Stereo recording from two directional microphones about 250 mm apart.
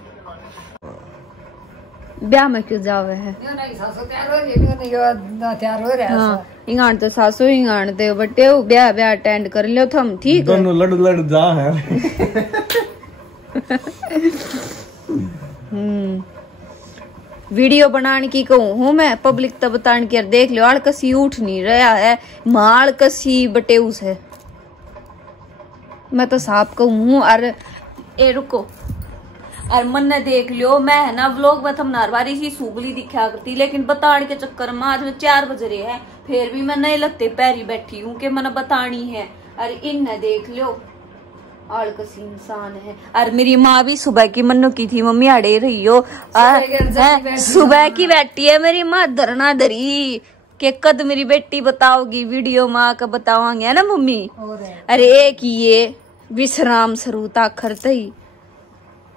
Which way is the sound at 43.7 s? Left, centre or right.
Centre.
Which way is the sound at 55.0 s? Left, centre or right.
Centre.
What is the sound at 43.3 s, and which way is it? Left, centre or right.
Speech, right.